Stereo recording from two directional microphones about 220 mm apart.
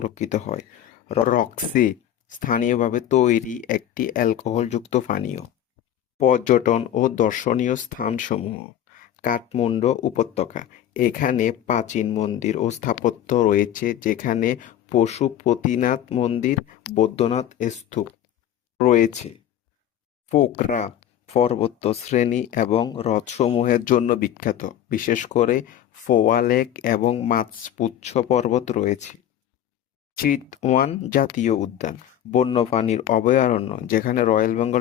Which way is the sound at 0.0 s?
35° left (ahead or behind).